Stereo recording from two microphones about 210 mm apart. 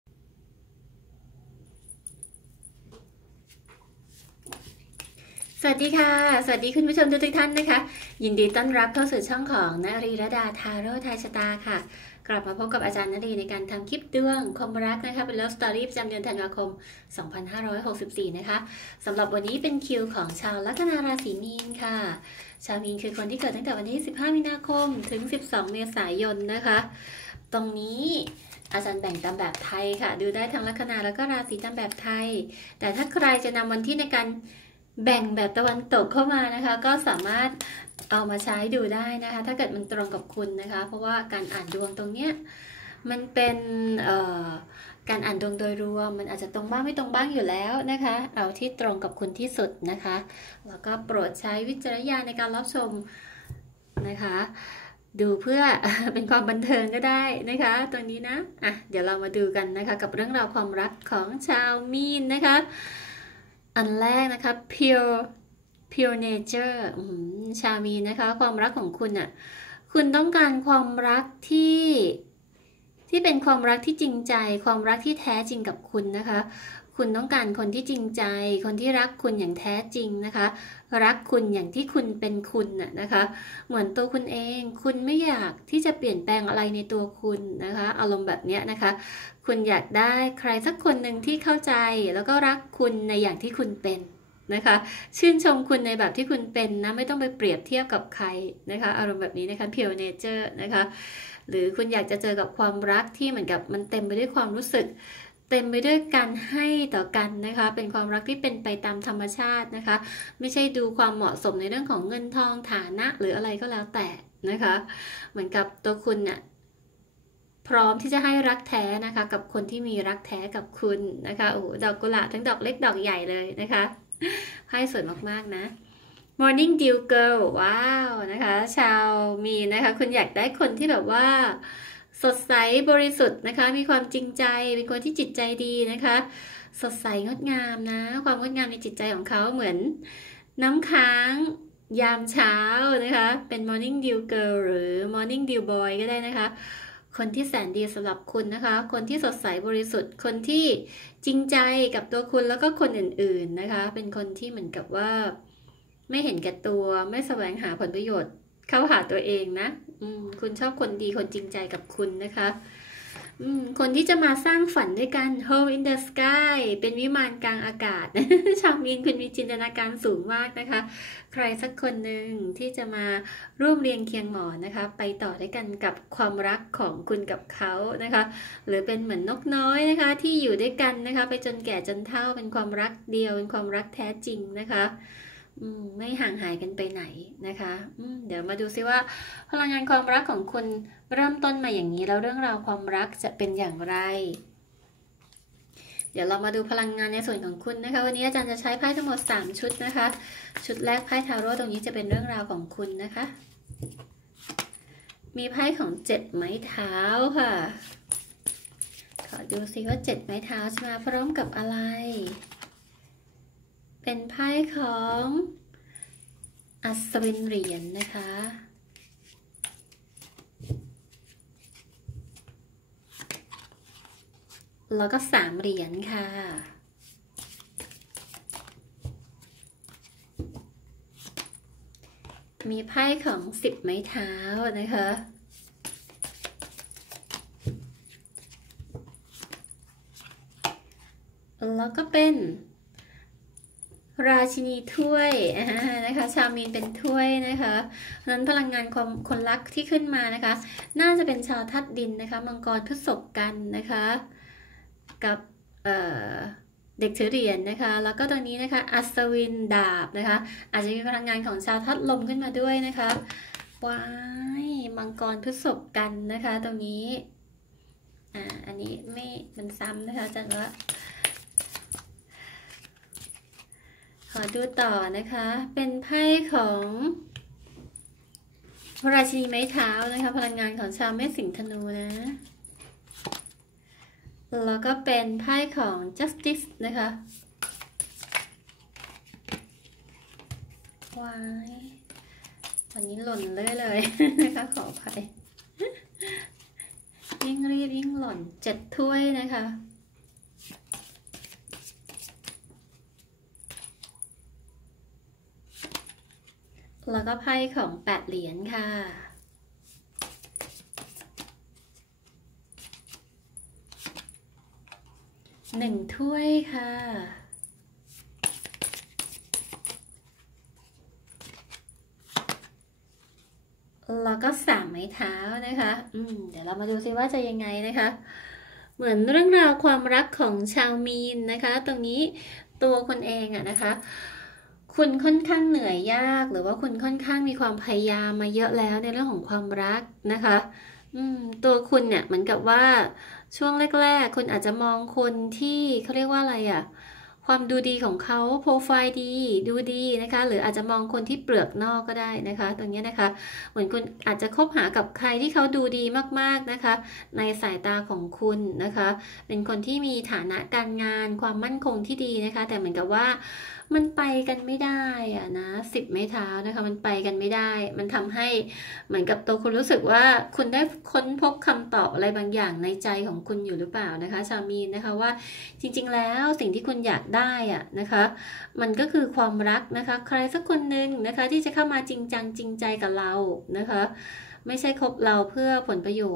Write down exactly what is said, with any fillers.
สวัสดีค่ะสวัสดีคุณผู้ชมทุกท่านนะคะยินดีต้อนรับเข้าสู่ช่องของนรีรดาทาโร่ทายชะตาค่ะกลับมาพบกับอาจารย์นรีในการทำคลิปดวงความรักนะคะเป็น Love Story ประจำเดือนธันวาคมสองพันห้าร้อยหกสิบสี่นะคะสำหรับวันนี้เป็นคิวของชาวลัคนาราศีมีนค่ะชาวมีนคือคนที่เกิดตั้งแต่วันที่สิบห้ามีนาคมถึงสิบสองเมษายนนะคะตรงนี้อาจารย์แบ่งตามแบบไทยค่ะดูได้ทั้งลัคนาแล้วก็ราศีตามแบบไทยแต่ถ้าใครจะนำวันที่ในการแบ่งแบบตะวันตกเข้ามานะคะก็สามารถเอามาใช้ดูได้นะคะถ้าเกิดมันตรงกับคุณนะคะเพราะว่าการอ่านดวงตรงเนี้ยมันเป็นการอ่านดวงโดยรวมมันอาจจะตรงบ้างไม่ตรงบ้างอยู่แล้วนะคะเอาที่ตรงกับคุณที่สุดนะคะแล้วก็โปรดใช้วิจารณญาณในการรับชมนะคะดูเพื่อเป็นความบันเทิงก็ได้นะคะตรงนี้นะอ่ะเดี๋ยวเรามาดูกันนะคะกับเรื่องราวความรักของชาวมีนนะคะอันแรกนะคะ pure pure nature ชาวมีนนะคะความรักของคุณอ่ะคุณต้องการความรักที่ที่เป็นความรักที่จริงใจความรักที่แท้จริงกับคุณนะคะคุณต้องการคนที่จริงใจคนที่รักคุณอย่างแท้จริงนะคะรักคุณอย่างที่คุณเป็นคุณน่ะนะคะเหมือนตัวคุณเองคุณไม่อยากที่จะเปลี่ยนแปลงอะไรในตัวคุณนะคะอารมณ์แบบนี้นะคะคุณอยากได้ใครสักคนหนึ่งที่เข้าใจแล้วก็รักคุณในอย่างที่คุณเป็นนะคะชื่นชมคุณในแบบที่คุณเป็นนะไม่ต้องไปเปรียบเทียบกับใครนะคะอารมณ์แบบนี้นะคะ pure nature นะคะหรือคุณอยากจะเจอกับความรักที่เหมือนกับมันเต็มไปด้วยความรู้สึกเต็มไปด้วยการให้ต่อกันนะคะเป็นความรักที่เป็นไปตามธรรมชาตินะคะไม่ใช่ดูความเหมาะสมในเรื่องของเงินทองฐานะหรืออะไรก็แล้วแต่นะคะเหมือนกับตัวคุณเนี่ยพร้อมที่จะให้รักแท้นะคะกับคนที่มีรักแท้กับคุณนะคะโอ้ดอกกุหลาบทั้งดอกเล็กดอกใหญ่เลยนะคะให้สวยมากๆนะ Morning Dew Girl ว้าวนะคะชาวมีนะคะคุณอยากได้คนที่แบบว่าสดใสบริสุทธิ์นะคะมีความจริงใจเป็นคนที่จิตใจดีนะคะสดใสงดงามนะความงดงามในจิตใจของเขาเหมือนน้ำค้างยามเช้านะคะเป็น Morning Dew Girl หรือ Morning Dew Boy ก็ได้นะคะคนที่แสนดีสำหรับคุณนะคะคนที่สดใสบริสุทธิ์คนที่จริงใจกับตัวคุณแล้วก็คนอื่นๆนะคะเป็นคนที่เหมือนกับว่าไม่เห็นแก่ตัวไม่แสวงหาผลประโยชน์เข้าหาตัวเองนะอืมคุณชอบคนดีคนจริงใจกับคุณนะคะอืมคนที่จะมาสร้างฝันด้วยกัน Home in the Sky เป็นวิมานกลางอากาศ ชาวมีนคุณมีจินตนาการสูงมากนะคะใครสักคนหนึ่งที่จะมาร่วมเรียงเคียงหมอนนะคะไปต่อด้วยกันกับความรักของคุณกับเขานะคะหรือเป็นเหมือนนกน้อยนะคะที่อยู่ด้วยกันนะคะไปจนแก่จนเฒ่าเป็นความรักเดียวเป็นความรักแท้จริงนะคะไม่ห่างหายกันไปไหนนะคะเดี๋ยวมาดูซิว่าพลังงานความรักของคุณเริ่มต้นมาอย่างนี้แล้วเรื่องราวความรักจะเป็นอย่างไร เดี๋ยวเรามาดูพลังงานในส่วนของคุณนะคะวันนี้อาจารย์จะใช้ไพ่ทั้งหมดสามชุดนะคะชุดแรกไพ่ทาโร่ตรงนี้จะเป็นเรื่องราวของคุณนะคะมีไพ่ของเจ็ดไม้เท้าค่ะขอดูสิว่าเจ็ดไม้เท้าจะมาพร้อมกับอะไรเป็นไพ่ของอัศวินเหรียญ นะคะแล้วก็สามเหรียญค่ะมีไพ่ของสิบไม้เท้านะคะแล้วก็เป็นราชินีถ้วยนะคะชาวมีนเป็นถ้วยนะคะนั้นพลังงานความคนรักที่ขึ้นมานะคะน่าจะเป็นชาวธาตุดินนะคะมังกรพฤษภกันนะคะกับเอ่อเด็กถือเหรียญ นะคะแล้วก็ตรงนี้นะคะอัศวินดาบนะคะอาจจะมีพลังงานของชาวธาตุลมขึ้นมาด้วยนะคะว้ายมังกรพฤษภกันนะคะตรงนี้อ่าอันนี้ไม่มันซ้ำนะคะจันว่าขอดูต่อนะคะเป็นไพ่ของพระราชินีไม้เท้านะคะพลังงานของชาวเมษสิงห์ธนูนะแล้วก็เป็นไพ่ของ justice นะคะว้ายวันนี้หล่นเลยเลยนะคะขออภัยยิ่งรีบยิ่งหล่นเจ็ดถ้วยนะคะแล้วก็ไพ่ของแปดเหรียญค่ะหนึ่งถ้วยค่ะแล้วก็สามไม้เท้านะคะอืมเดี๋ยวเรามาดูซิว่าจะยังไงนะคะเหมือนเรื่องราวความรักของชาวมีนนะคะตรงนี้ตัวคนเองอะนะคะคุณค่อนข้างเหนื่อยยากหรือว่าคุณค่อนข้างมีความพยายามมาเยอะแล้วในเรื่องของความรักนะคะอืมตัวคุณเนี่ยเหมือนกับว่าช่วงแรกๆคุณอาจจะมองคนที่เขาเรียกว่าอะไรอ่ะความดูดีของเขาโปรไฟล์ดีดูดีนะคะหรืออาจจะมองคนที่เปลือกนอกก็ได้นะคะตรงนี้นะคะเหมือนคุณอาจจะคบหากับใครที่เขาดูดีมากๆนะคะในสายตาของคุณนะคะเป็นคนที่มีฐานะการงานความมั่นคงที่ดีนะคะแต่เหมือนกับว่ามันไปกันไม่ได้อะนะสิบไม้เท้านะคะมันไปกันไม่ได้มันทำให้เหมือนกับตัวคุณรู้สึกว่าคุณได้ค้นพบคำตอบอะไรบางอย่างในใจของคุณอยู่หรือเปล่านะคะชาวมีนนะคะว่าจริงๆแล้วสิ่งที่คุณอยากได้อะนะคะมันก็คือความรักนะคะใครสักคนหนึ่งนะคะที่จะเข้ามาจริงจังจริงใจกับเรานะคะไม่ใช่คบเราเพื่อผลประโยชน์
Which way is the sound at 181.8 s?
40° left (ahead or behind).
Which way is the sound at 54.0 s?
50° left (ahead or behind).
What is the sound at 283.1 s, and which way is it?
Keys jangling, 25° left (ahead or behind).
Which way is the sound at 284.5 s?
35° left (ahead or behind).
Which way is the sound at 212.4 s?
20° left (ahead or behind).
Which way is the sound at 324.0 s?
40° left (ahead or behind).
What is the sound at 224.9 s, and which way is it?
Speech, 40° left (ahead or behind).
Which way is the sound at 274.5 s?
40° left (ahead or behind).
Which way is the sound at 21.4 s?
40° left (ahead or behind).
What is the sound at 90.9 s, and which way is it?
A woman's voice, 45° left (ahead or behind).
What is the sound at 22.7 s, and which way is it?
A woman's voice, 40° left (ahead or behind).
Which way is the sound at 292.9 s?
45° left (ahead or behind).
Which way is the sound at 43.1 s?
45° left (ahead or behind).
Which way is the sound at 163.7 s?
45° left (ahead or behind).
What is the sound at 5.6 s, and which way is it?
A woman's voice, 45° left (ahead or behind).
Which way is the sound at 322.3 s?
25° left (ahead or behind).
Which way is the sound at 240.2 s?
25° left (ahead or behind).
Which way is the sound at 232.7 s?
40° left (ahead or behind).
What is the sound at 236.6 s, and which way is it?
Keys jangling, 20° left (ahead or behind).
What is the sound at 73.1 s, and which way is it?
A woman's voice, 50° left (ahead or behind).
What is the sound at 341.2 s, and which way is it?
A woman's voice, 50° left (ahead or behind).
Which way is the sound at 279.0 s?
40° left (ahead or behind).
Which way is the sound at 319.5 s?
30° left (ahead or behind).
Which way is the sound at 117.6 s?
45° left (ahead or behind).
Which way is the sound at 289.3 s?
25° left (ahead or behind).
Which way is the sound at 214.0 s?
40° left (ahead or behind).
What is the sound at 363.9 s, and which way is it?
Speech, 50° left (ahead or behind).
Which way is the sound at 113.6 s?
45° left (ahead or behind).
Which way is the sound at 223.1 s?
20° left (ahead or behind).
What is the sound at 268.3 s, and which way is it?
A woman's voice, 40° left (ahead or behind).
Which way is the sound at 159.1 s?
45° left (ahead or behind).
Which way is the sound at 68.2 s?
45° left (ahead or behind).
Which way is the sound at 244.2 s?
45° left (ahead or behind).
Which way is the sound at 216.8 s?
40° left (ahead or behind).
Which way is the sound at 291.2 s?
40° left (ahead or behind).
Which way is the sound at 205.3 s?
40° left (ahead or behind).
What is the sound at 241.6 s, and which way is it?
A woman's voice, 40° left (ahead or behind).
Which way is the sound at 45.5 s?
45° left (ahead or behind).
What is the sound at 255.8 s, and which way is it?
A woman's voice, 40° left (ahead or behind).